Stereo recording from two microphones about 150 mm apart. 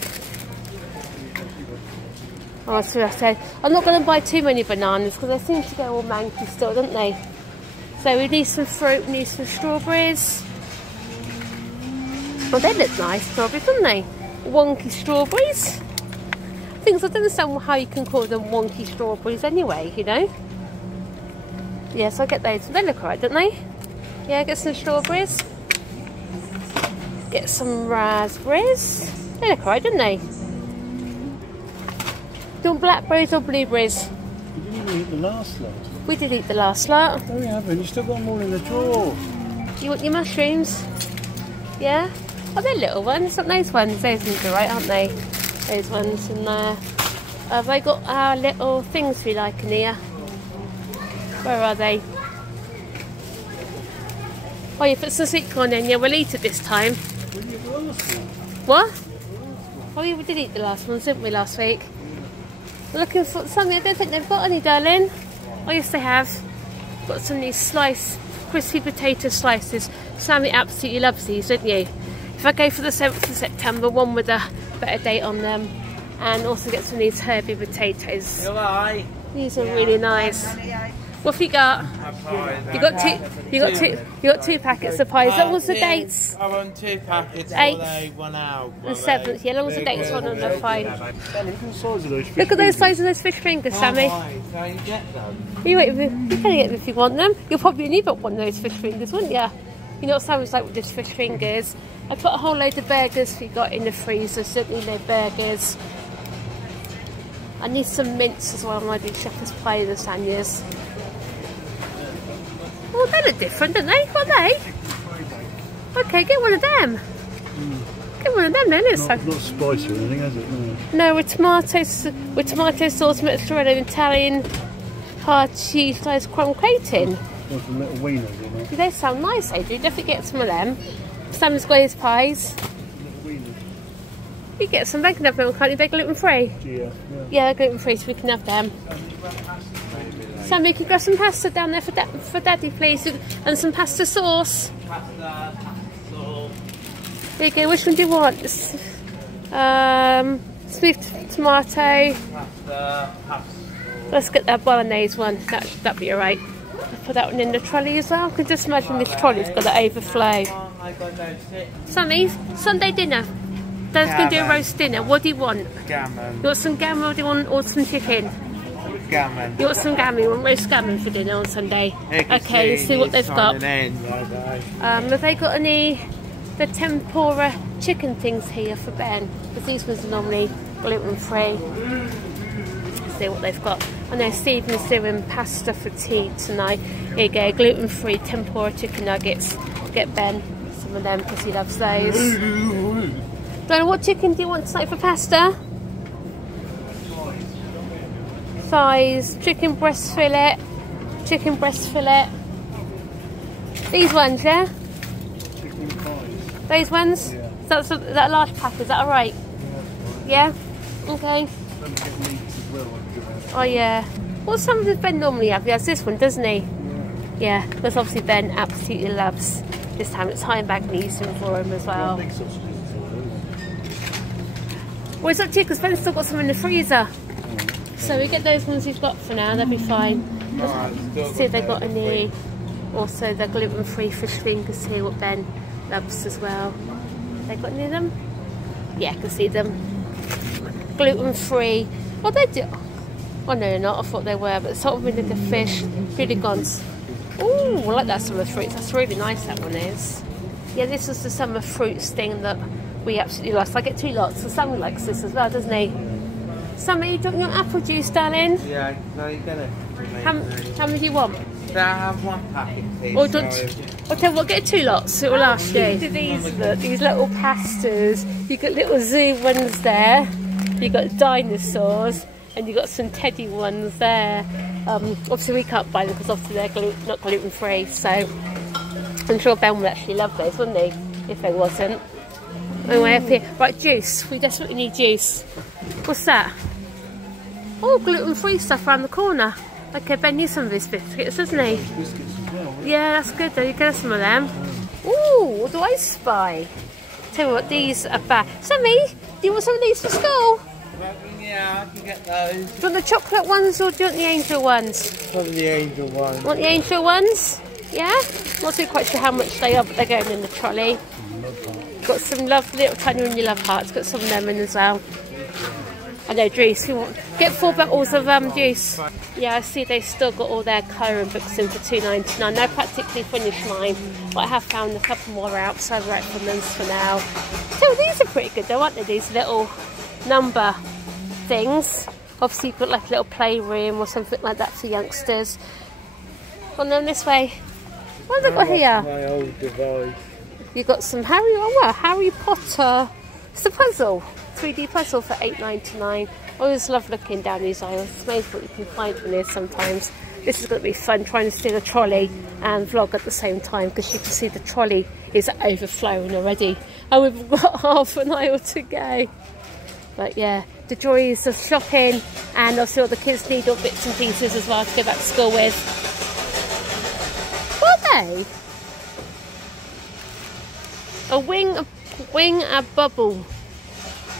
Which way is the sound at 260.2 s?
20° right (ahead or behind).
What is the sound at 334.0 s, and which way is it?
Speech, 25° right (ahead or behind).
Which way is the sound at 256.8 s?
10° right (ahead or behind).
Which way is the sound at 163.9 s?
5° right (ahead or behind).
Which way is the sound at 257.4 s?
15° right (ahead or behind).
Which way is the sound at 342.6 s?
30° right (ahead or behind).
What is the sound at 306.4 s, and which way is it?
A woman's voice, 10° right (ahead or behind).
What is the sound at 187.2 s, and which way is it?
Speech, 10° right (ahead or behind).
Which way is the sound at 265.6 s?
20° right (ahead or behind).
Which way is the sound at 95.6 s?
15° right (ahead or behind).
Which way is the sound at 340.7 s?
20° right (ahead or behind).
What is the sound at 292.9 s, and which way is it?
Speech, 10° right (ahead or behind).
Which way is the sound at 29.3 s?
5° right (ahead or behind).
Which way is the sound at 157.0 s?
5° left (ahead or behind).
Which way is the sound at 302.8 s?
20° right (ahead or behind).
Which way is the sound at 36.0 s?
20° right (ahead or behind).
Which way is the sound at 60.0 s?
45° right (ahead or behind).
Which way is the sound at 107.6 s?
25° right (ahead or behind).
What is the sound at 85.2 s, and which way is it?
A woman's voice, 50° right (ahead or behind).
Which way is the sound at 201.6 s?
30° right (ahead or behind).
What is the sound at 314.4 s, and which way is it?
Speech, 20° right (ahead or behind).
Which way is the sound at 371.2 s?
10° right (ahead or behind).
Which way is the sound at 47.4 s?
15° right (ahead or behind).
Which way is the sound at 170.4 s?
30° right (ahead or behind).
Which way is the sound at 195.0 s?
5° right (ahead or behind).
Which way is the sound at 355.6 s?
35° right (ahead or behind).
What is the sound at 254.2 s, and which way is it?
A woman's voice, 15° left (ahead or behind).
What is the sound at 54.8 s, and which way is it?
Speech, centre (ahead or behind).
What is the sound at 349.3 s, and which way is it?
Speech, 15° right (ahead or behind).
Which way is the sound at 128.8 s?
10° right (ahead or behind).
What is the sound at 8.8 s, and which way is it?
A woman's voice, 20° right (ahead or behind).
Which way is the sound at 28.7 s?
15° left (ahead or behind).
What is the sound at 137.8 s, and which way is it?
A woman's voice, 30° right (ahead or behind).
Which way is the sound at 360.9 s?
15° right (ahead or behind).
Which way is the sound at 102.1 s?
40° right (ahead or behind).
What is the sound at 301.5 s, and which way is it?
Speech, 90° left.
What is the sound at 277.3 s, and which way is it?
A woman's voice, 15° right (ahead or behind).